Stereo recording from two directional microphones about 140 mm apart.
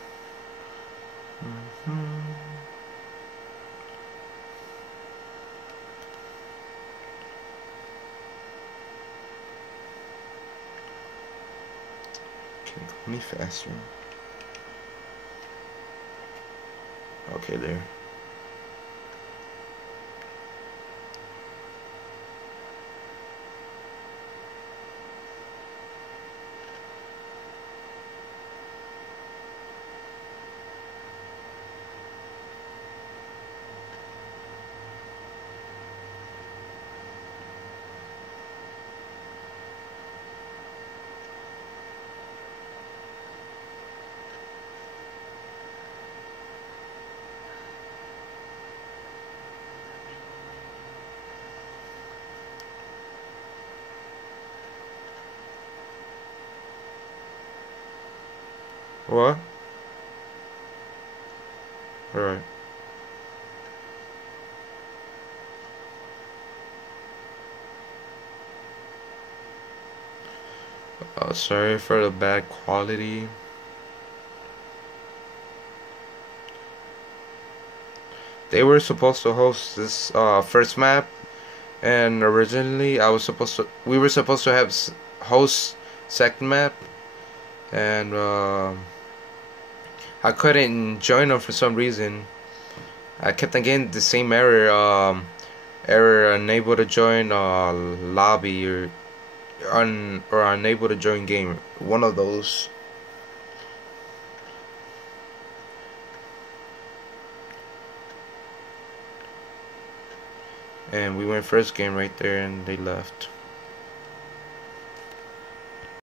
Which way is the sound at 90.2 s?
10° left (ahead or behind).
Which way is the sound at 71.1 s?
5° left (ahead or behind).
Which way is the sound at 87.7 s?
5° left (ahead or behind).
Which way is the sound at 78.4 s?
10° left (ahead or behind).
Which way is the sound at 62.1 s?
20° left (ahead or behind).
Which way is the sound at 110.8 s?
15° left (ahead or behind).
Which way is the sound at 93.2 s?
5° left (ahead or behind).